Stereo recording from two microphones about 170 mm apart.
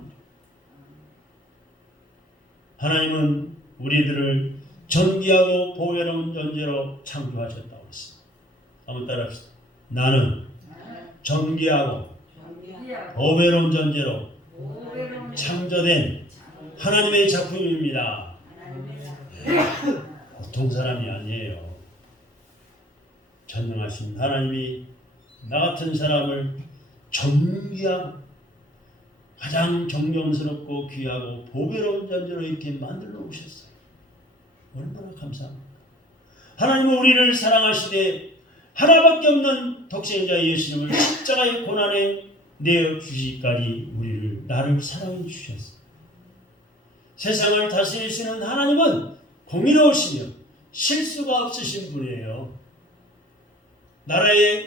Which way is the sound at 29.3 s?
50° left (ahead or behind).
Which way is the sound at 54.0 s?
55° left (ahead or behind).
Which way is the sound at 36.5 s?
50° left (ahead or behind).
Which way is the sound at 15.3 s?
55° left (ahead or behind).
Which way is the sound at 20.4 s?
50° left (ahead or behind).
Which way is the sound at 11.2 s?
55° left (ahead or behind).